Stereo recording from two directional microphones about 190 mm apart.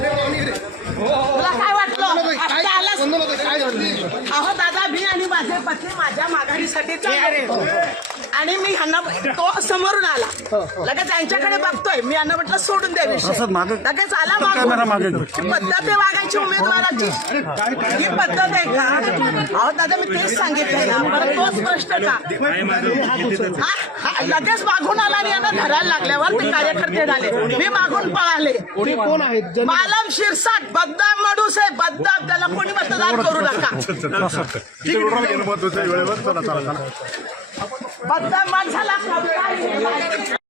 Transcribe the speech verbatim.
तुला काय वाटलं अहो दादा मी आणि माझे पती माझ्या माघारीसाठी आणि मी ह्यांना तो समोरून आला लगेच त्यांच्याकडे बघतोय मी यांना म्हटलं सोडून द्या विषय लगेच आला पद्धत आहे वागायची उमेदवाराची ही पद्धत आहे का अहो दादा मी तेच सांगितलंय ना बरं तो स्पष्ट का लगेच मागून आला आणि यांना धरायला लागल्यावर ते कार्यकर्ते झाले मी मागून पळाले कोण आहेत मालम शिरसाट बदनाम माणूस आहे बदनाम त्याला कोणी मतदान करू नका बदनाम माणसाला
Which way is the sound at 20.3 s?
15° right (ahead or behind).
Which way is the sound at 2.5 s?
55° right (ahead or behind).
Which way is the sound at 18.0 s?
10° right (ahead or behind).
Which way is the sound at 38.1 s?
15° left (ahead or behind).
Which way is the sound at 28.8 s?
30° left (ahead or behind).